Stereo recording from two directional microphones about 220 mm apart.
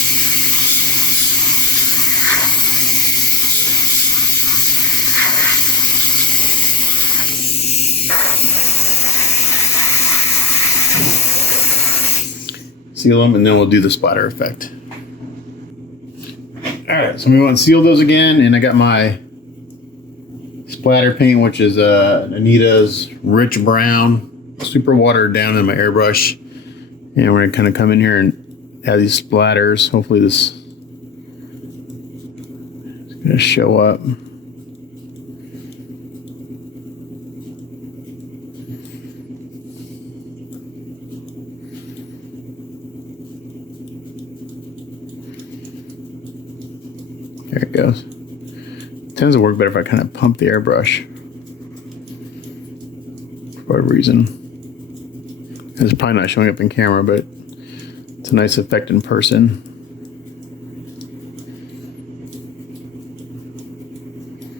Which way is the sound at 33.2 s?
50° left (ahead or behind).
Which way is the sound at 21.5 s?
55° left (ahead or behind).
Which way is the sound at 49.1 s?
55° left (ahead or behind).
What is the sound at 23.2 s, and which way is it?
Speech, 40° left (ahead or behind).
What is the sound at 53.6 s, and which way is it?
Speech, 50° left (ahead or behind).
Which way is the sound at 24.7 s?
50° left (ahead or behind).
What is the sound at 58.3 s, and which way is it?
Speech, 55° left (ahead or behind).